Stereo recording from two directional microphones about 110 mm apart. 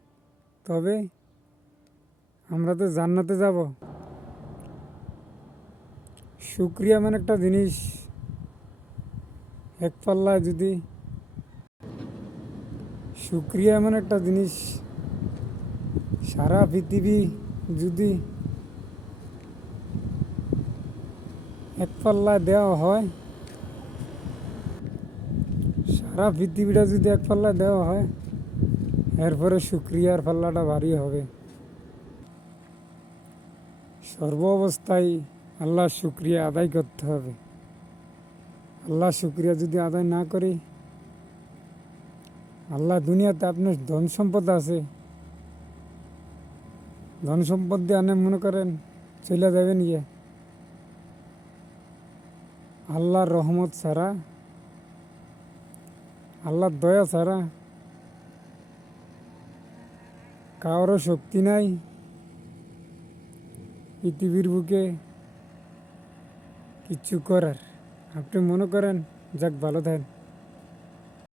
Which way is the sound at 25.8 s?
20° right (ahead or behind).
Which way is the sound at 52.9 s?
25° right (ahead or behind).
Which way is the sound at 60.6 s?
20° right (ahead or behind).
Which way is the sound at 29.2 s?
20° right (ahead or behind).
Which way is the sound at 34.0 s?
25° right (ahead or behind).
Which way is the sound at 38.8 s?
25° right (ahead or behind).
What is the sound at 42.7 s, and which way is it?
Speech, 25° right (ahead or behind).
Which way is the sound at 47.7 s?
20° right (ahead or behind).